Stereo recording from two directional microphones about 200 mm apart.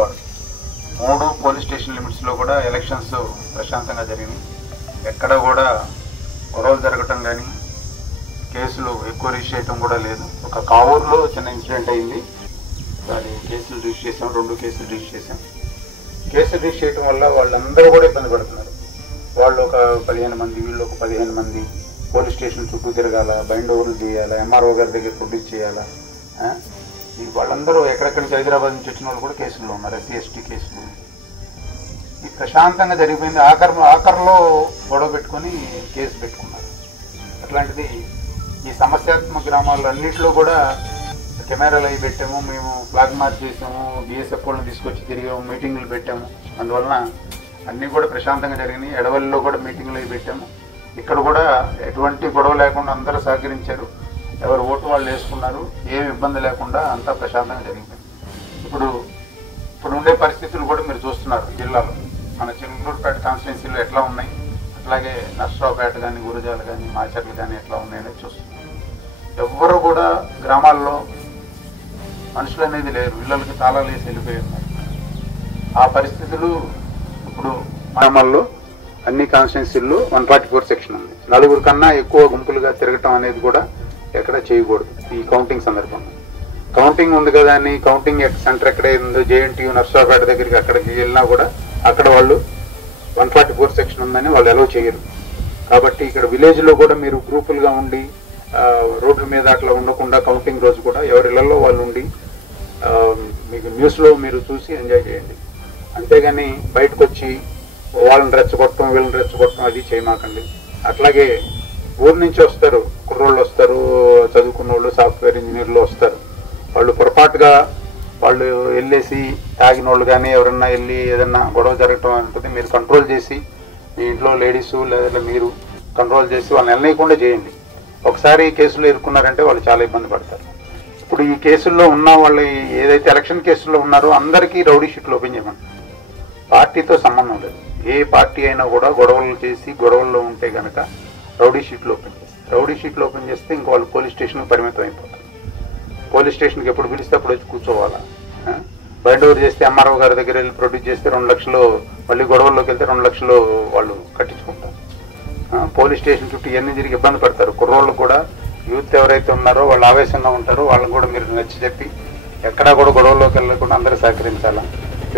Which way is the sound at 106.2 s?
45° right (ahead or behind).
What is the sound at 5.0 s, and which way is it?
Speech, 5° right (ahead or behind).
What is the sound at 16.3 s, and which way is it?
A man's voice, 45° right (ahead or behind).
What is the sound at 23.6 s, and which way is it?
Speech, 40° right (ahead or behind).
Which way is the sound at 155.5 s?
40° right (ahead or behind).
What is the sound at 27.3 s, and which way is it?
A man's voice, 30° right (ahead or behind).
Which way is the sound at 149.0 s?
40° right (ahead or behind).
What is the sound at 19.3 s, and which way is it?
A man's voice, 55° right (ahead or behind).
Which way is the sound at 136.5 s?
40° right (ahead or behind).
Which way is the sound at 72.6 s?
5° right (ahead or behind).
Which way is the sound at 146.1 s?
40° right (ahead or behind).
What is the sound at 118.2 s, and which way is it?
A man's voice, 40° right (ahead or behind).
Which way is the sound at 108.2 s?
45° right (ahead or behind).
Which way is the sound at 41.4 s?
30° right (ahead or behind).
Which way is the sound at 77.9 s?
40° right (ahead or behind).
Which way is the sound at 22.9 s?
40° right (ahead or behind).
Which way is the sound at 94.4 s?
45° right (ahead or behind).